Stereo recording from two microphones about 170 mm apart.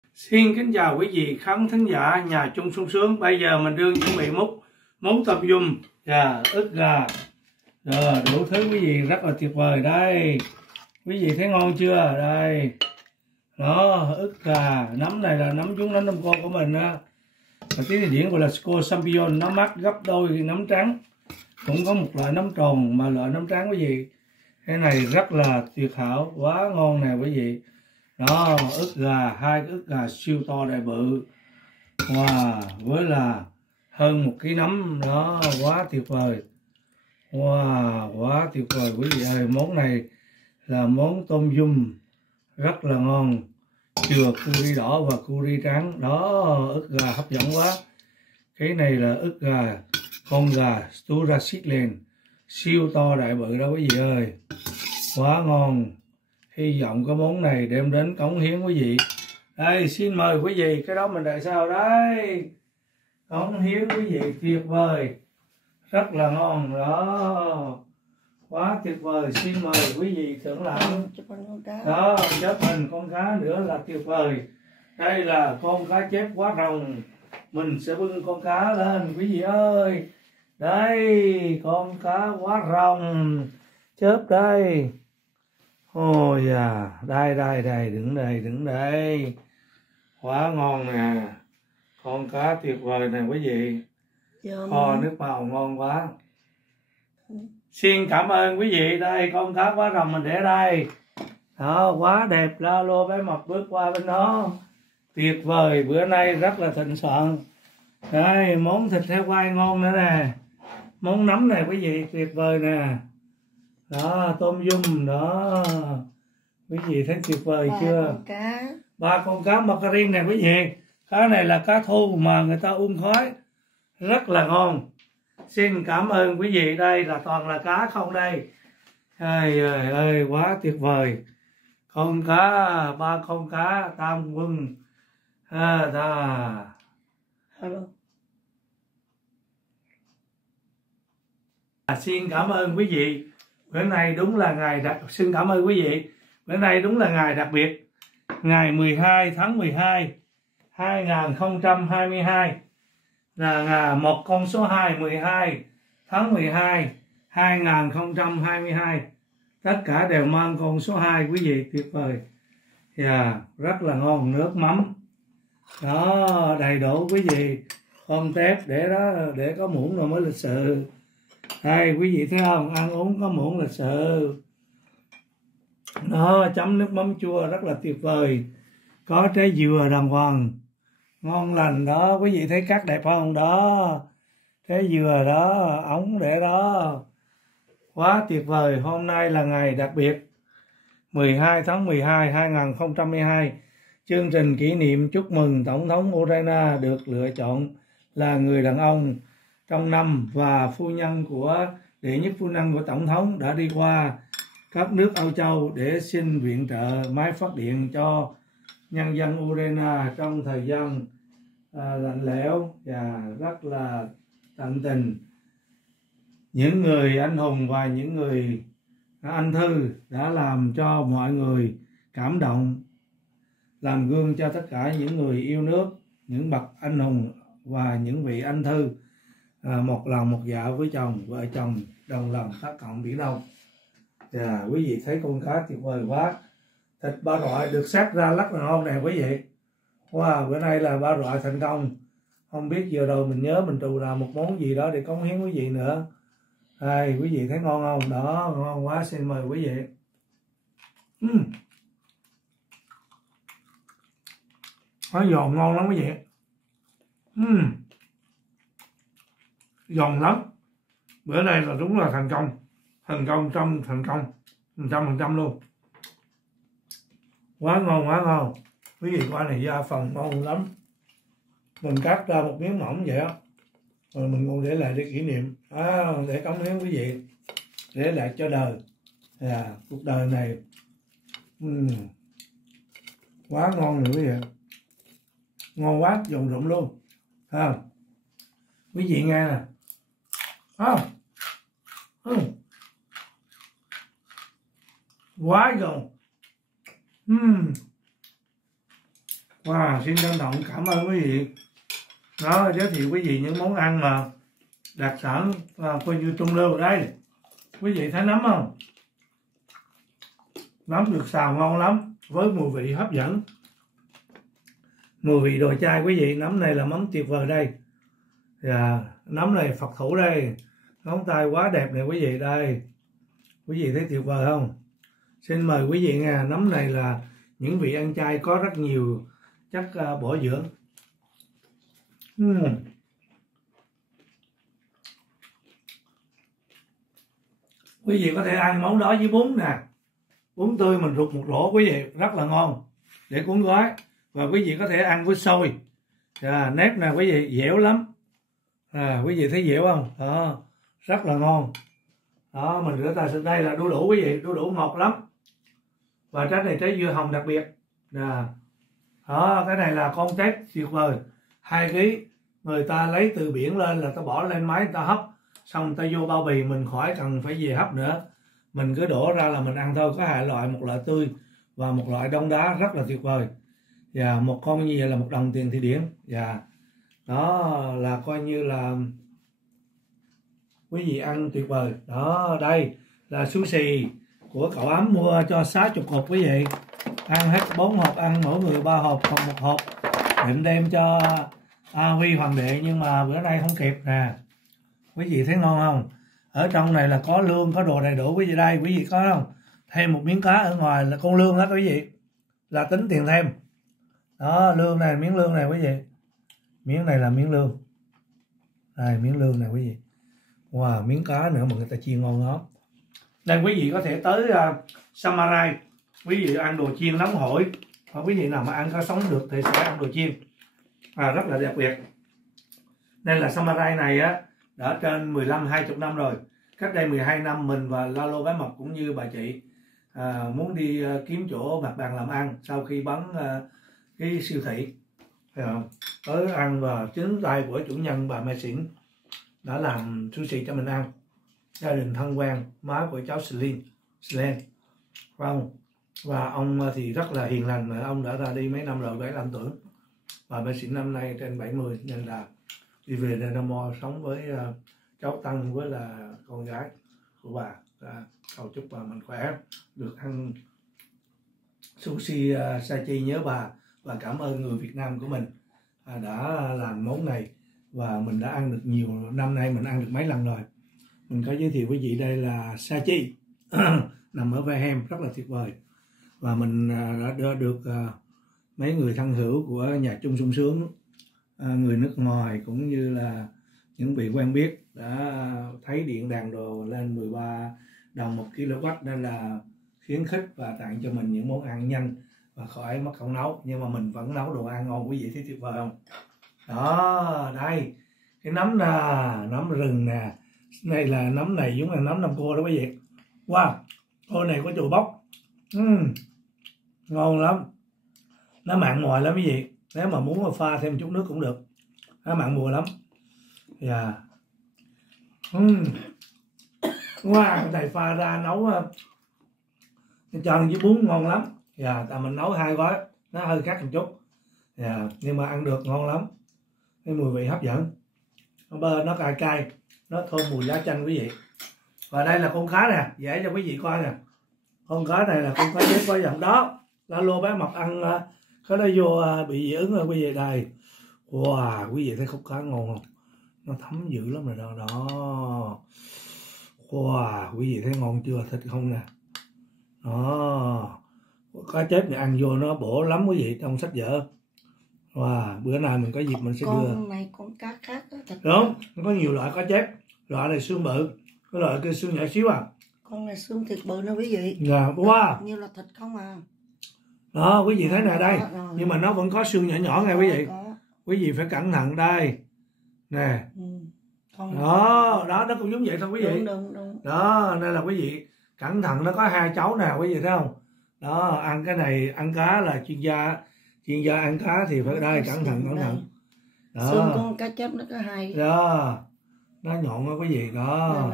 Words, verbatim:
Xin kính chào quý vị khán thính giả nhà chung sung sướng. Bây giờ mình đương chuẩn bị múc món tôm dùm và ức gà. Rồi đủ thứ quý vị rất là tuyệt vời đây. Quý vị thấy ngon chưa? Đây. Đó, ức gà, nấm này là nấm trúng nấm đông cô của mình á. Và tiếng điển gọi là Sco Champion, nó mắc gấp đôi nấm trắng. Cũng có một loại nấm tròn mà loại nấm trắng quý vị. Cái này rất là tuyệt hảo, quá ngon nè quý vị. Đó, ức gà, hai cái ức gà siêu to đại bự. Wow, với là hơn một ký nấm, đó, quá tuyệt vời. Wow, quá tuyệt vời quý vị ơi. Món này là món tôm dùm rất là ngon. Chừa curry đỏ và curry trắng. Đó, ức gà hấp dẫn quá. Cái này là ức gà con gà Stura Sitland, siêu to đại bự đó quý vị ơi. Quá ngon. Hy vọng cái món này đem đến cống hiến quý vị. Đây, xin mời quý vị. Cái đó mình đợi sao đấy. Cống hiến quý vị tuyệt vời. Rất là ngon đó. Quá tuyệt vời. Xin mời quý vị thưởng lãm. Đó, chép hình con cá nữa là tuyệt vời. Đây là con cá chép quá rồng. Mình sẽ bưng con cá lên quý vị ơi. Đây, con cá quá rồng. Chớp đây. Ôi da, đây đây đây, đứng đây, đứng đây. Quá ngon nè. Con cá tuyệt vời nè quý vị. Kho nước màu ngon quá. Xin cảm ơn quý vị. Đây, con cá quá rồng mình để đây. Đó, quá đẹp. La lô bé mập bước qua bên đó. Tuyệt vời, bữa nay rất là thịnh soạn. Đây, món thịt heo quay ngon nữa nè. Món nấm này quý vị, tuyệt vời nè. Đó, tôm dùm đó. Quý vị thấy tuyệt vời ba chưa? Con cá. Ba con cá mackerel nè quý vị. Cá này là cá thu mà người ta um khói. Rất là ngon. Xin cảm ơn quý vị. Đây là toàn là cá không đây. Ây ơi ơi, quá tuyệt vời. Con cá, ba con cá tam quân. À, da. Hello. À, xin cảm ơn quý vị. Bữa nay đúng là ngày đặc xin cảm ơn quý vị. Bữa nay đúng là ngày đặc biệt. Ngày mười hai tháng mười hai hai nghìn không trăm hai mươi hai là một con số hai, mười hai tháng mười hai hai nghìn không trăm hai mươi hai. Tất cả đều mang con số hai quý vị, tuyệt vời. Yeah, rất là ngon, nước mắm Đó, đầy đủ quý vị. Ôm tép để đó, để có muỗng rồi mới lịch sự. Đây quý vị thấy không, ăn uống có muỗng lịch sự. Đó, chấm nước mắm chua rất là tuyệt vời. Có trái dừa đàng hoàng, ngon lành đó. Quý vị thấy cắt đẹp không? Đó, trái dừa đó, ống để đó. Quá tuyệt vời. Hôm nay là ngày đặc biệt mười hai tháng mười hai hai nghìn không trăm hai mươi hai. Chương trình kỷ niệm chúc mừng Tổng thống Ukraine được lựa chọn là người đàn ông trong năm, và phu nhân của đệ nhất phu nhân của Tổng thống đã đi qua các nước Âu Châu để xin viện trợ máy phát điện cho nhân dân Ukraine trong thời gian à, lạnh lẽo và rất là tận tình. Những người anh hùng và những người anh thư đã làm cho mọi người cảm động, làm gương cho tất cả những người yêu nước, những bậc anh hùng và những vị anh thư à, một lòng một dạ với chồng, vợ chồng đồng lòng tác cộng biển Đông. Và quý vị thấy con cá tuyệt vời quá. Thịt ba rọi được sát ra lắc là ngon nè quý vị. Wow, bữa nay là ba rọi thành công. Không biết vừa rồi mình nhớ mình trù làm một món gì đó để cống hiến quý vị nữa. Đây, quý vị thấy ngon không? Đó, ngon quá, xin mời quý vị. uhm. Nó giòn ngon lắm quý vị. uhm. Giòn lắm. Bữa nay là đúng là thành công. Thành công trong thành công. một trăm phần trăm luôn. Quá ngon, quá ngon. Quý vị coi này da phần ngon lắm. Mình cắt ra một miếng mỏng vậy á, rồi mình còn để lại để kỷ niệm, à, để cống hiến quý vị, để lại cho đời. À, cuộc đời này uhm. quá ngon rồi quý vị, ngon quá, dùng rụng luôn. À, quý vị nghe nè. À, ừ. Quá rồi. uhm. Wow, xin trân trọng cảm ơn quý vị. Đó, giới thiệu quý vị những món ăn mà đặc sản à, coi như Trung Lưu đây. Quý vị thấy nấm không? Mắm được xào ngon lắm với mùi vị hấp dẫn, mùi vị đồi chai quý vị. Nấm này là mắm tuyệt vời đây. Và nấm này Phật thủ đây, ngón tay quá đẹp này quý vị đây. Quý vị thấy tuyệt vời không? Xin mời quý vị nha. Nấm này là những vị ăn chay có rất nhiều chất uh, bổ dưỡng. uhm. Quý vị có thể ăn món đó với bún nè, bún tươi mình rụt một rổ quý vị, rất là ngon để cuốn gói. Và quý vị có thể ăn với xôi. À, nếp nè quý vị, dẻo lắm. À, quý vị thấy dẻo không? Đó, rất là ngon. Đó, mình rửa tay sạch. Đây là đu đủ quý vị, đu đủ ngọt lắm. Và trái này trái dưa hồng đặc biệt. À, đó, cái này là con tép tuyệt vời, hai ký. Người ta lấy từ biển lên là ta bỏ lên máy người ta hấp, xong người ta vô bao bì, mình khỏi cần phải về hấp nữa. Mình cứ đổ ra là mình ăn thôi. Có hai loại, một loại tươi và một loại đông đá, rất là tuyệt vời. Và một con như vậy là một đồng tiền Thụy Điển. Và đó là coi như là quý vị ăn tuyệt vời. Đó, đây là su xì của cậu Ấm mua cho sáu mươi hộp quý vị. Ăn hết bốn hộp, ăn mỗi người ba hộp, còn một hộp định đem cho A Huy Hoàng đệ, nhưng mà bữa nay không kịp nè. Quý vị thấy ngon không? Ở trong này là có lương, có đồ đầy đủ quý vị. Đây quý vị có không? Thêm một miếng cá ở ngoài là con lương đó quý vị, là tính tiền thêm. Đó, lương này, miếng lương này quý vị. Miếng này là miếng lương. Đây, miếng lương này quý vị. Wow, miếng cá nữa mà người ta chiên ngon lắm. Đây quý vị có thể tới uh, Samarai. Quý vị ăn đồ chiên nóng hổi. Và quý vị nào mà ăn cá sống được thì sẽ ăn đồ chiên. À, rất là đặc biệt. Đây là Samarai này á, đã trên mười lăm hai mươi năm rồi. Cách đây mười hai năm mình và Lalo Bé Mập cũng như bà chị à, muốn đi uh, kiếm chỗ mặt bằng làm ăn sau khi bắn uh, cái siêu thị. Tới ăn và chính tay của chủ nhân bà Mai Xỉn đã làm sushi cho mình ăn. Gia đình thân quen, má của cháu Slen, Slen, không? Và ông thì rất là hiền lành, mà ông đã ra đi mấy năm rồi, bảy mươi lăm tuổi. Bà Mai Xỉn năm nay trên bảy mươi nên là đi về Denmark sống với uh, cháu Tân với là con gái của bà. À, cầu chúc bà mình khỏe, được ăn sushi uh, Sachi nhớ bà. Và cảm ơn người Việt Nam của mình à, đã làm món này. Và mình đã ăn được nhiều, năm nay mình ăn được mấy lần rồi. Mình có giới thiệu quý vị đây là Sachi nằm ở Vehem, rất là tuyệt vời. Và mình đã được uh, mấy người thân hữu của nhà chung sung sướng, uh, người nước ngoài cũng như là những vị quen biết đã thấy điện đàn đồ lên mười ba đồng một ki lô oát, nên là khuyến khích và tặng cho mình những món ăn nhanh và khỏi mất công nấu, nhưng mà mình vẫn nấu đồ ăn ngon. Quý vị thấy tuyệt vời không? Đó, đây cái nấm nè, nấm rừng nè, này là nấm này giống là nấm Nam Cô đó quý vị. Wow, cô này có chùa bóc, uhm, ngon lắm. Nó mặn mòi lắm quý vị, nếu mà muốn pha thêm chút nước cũng được, nó mặn mùi lắm. Yeah. uhm. Wow, cái này pha ra nấu trần với bún ngon lắm. Dạ, tại mình nấu hai gói, nó hơi khác một chút. Dạ, nhưng mà ăn được ngon lắm. Cái mùi vị hấp dẫn. Nó, nó cay cay, nó thơm mùi lá chanh quý vị. Và đây là con cá nè, dễ cho quý vị coi nè. Con cá này là con cá dép có dòng đó. Lalo Bé Mập ăn cái đó vô bị dị ứng rồi quý vị. Đây. Wow, quý vị thấy khúc cá ngon không? Nó thấm dữ lắm rồi đó. Đó. Wow, quý vị thấy ngon chưa? Thịt không nè. Đó. Cá chép này ăn vô nó bổ lắm quý vị, trong sách vở. Wow, bữa nay mình có dịp mình sẽ con đưa. Con này con cá khác đó, thật đúng, nó có nhiều loại cá chép. Loại này xương bự, cái loại kia xương nhỏ xíu à. Con này xương thịt bự nè quý vị. Dạ, wow. Nhiều là thịt không à. Đó, quý vị thấy nè đây. Đó, nhưng mà nó vẫn có xương nhỏ nhỏ nghe quý vị. Có. Quý vị phải cẩn thận đây. Nè. Ừ. Con đó, đó, nó cũng giống vậy thôi quý vị. Đúng, đúng, đúng. Đó, nên là quý vị cẩn thận, nó có hai cháu nè quý vị thấy không? Đó, ăn cái này, ăn cá là chuyên gia, chuyên gia ăn cá thì phải đây, cẩn thận, cẩn thận. Đó. Xương con cá chép nó có hai. Đó, nó nhọn đó quý vị, đó.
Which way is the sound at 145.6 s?
25° left (ahead or behind).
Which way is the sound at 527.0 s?
40° left (ahead or behind).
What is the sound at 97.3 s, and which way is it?
Speech, 10° left (ahead or behind).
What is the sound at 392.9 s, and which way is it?
Speech, 55° left (ahead or behind).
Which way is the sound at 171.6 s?
60° left (ahead or behind).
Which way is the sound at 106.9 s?
55° left (ahead or behind).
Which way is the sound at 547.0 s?
40° left (ahead or behind).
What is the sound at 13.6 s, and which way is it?
Speech, 60° left (ahead or behind).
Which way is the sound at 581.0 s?
45° left (ahead or behind).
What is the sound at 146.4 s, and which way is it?
Speech, 10° left (ahead or behind).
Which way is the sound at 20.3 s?
55° left (ahead or behind).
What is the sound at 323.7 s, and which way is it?
Speech, 45° left (ahead or behind).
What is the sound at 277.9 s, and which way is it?
Speech, 70° left (ahead or behind).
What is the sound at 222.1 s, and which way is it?
Speech, 90° left.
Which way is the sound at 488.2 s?
80° left.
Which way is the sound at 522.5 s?
40° left (ahead or behind).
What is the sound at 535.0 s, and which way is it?
A man's voice, 25° left (ahead or behind).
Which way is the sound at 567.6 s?
40° left (ahead or behind).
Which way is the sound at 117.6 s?
15° left (ahead or behind).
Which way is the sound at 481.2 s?
90° left.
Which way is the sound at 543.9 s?
35° left (ahead or behind).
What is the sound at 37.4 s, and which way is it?
Speech, 65° left (ahead or behind).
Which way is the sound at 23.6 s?
70° left (ahead or behind).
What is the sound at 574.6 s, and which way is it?
A man's voice, 45° left (ahead or behind).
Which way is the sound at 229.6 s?
65° left (ahead or behind).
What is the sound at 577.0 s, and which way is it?
Speech, 20° left (ahead or behind).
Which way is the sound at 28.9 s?
60° left (ahead or behind).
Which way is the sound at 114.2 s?
40° left (ahead or behind).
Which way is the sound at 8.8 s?
60° left (ahead or behind).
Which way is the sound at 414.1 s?
20° left (ahead or behind).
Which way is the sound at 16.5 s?
65° left (ahead or behind).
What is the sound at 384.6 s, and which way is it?
Speech, 70° left (ahead or behind).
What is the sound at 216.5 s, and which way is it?
Speech, 90° left.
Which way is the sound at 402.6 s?
70° left (ahead or behind).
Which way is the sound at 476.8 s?
65° left (ahead or behind).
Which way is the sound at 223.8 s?
75° left (ahead or behind).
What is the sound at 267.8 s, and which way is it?
Speech, 5° left (ahead or behind).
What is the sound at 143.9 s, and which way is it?
Speech, 15° left (ahead or behind).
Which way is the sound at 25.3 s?
60° left (ahead or behind).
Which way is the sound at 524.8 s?
40° left (ahead or behind).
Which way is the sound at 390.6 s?
65° left (ahead or behind).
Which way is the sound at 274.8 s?
65° left (ahead or behind).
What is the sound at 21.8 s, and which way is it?
Speech, 65° left (ahead or behind).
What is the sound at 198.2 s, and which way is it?
Speech, 90° left.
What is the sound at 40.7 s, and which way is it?
Speech, 60° left (ahead or behind).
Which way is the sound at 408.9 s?
65° left (ahead or behind).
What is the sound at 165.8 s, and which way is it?
Speech, 65° left (ahead or behind).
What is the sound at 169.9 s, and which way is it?
Speech, 50° left (ahead or behind).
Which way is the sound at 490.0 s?
90° left.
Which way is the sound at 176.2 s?
40° left (ahead or behind).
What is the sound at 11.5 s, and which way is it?
Speech, 55° left (ahead or behind).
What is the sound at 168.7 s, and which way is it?
Speech, 65° left (ahead or behind).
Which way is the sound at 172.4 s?
45° left (ahead or behind).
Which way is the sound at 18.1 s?
65° left (ahead or behind).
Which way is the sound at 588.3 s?
50° left (ahead or behind).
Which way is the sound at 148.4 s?
35° left (ahead or behind).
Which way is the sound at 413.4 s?
35° left (ahead or behind).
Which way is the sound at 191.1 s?
35° left (ahead or behind).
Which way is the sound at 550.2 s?
35° left (ahead or behind).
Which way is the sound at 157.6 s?
70° left (ahead or behind).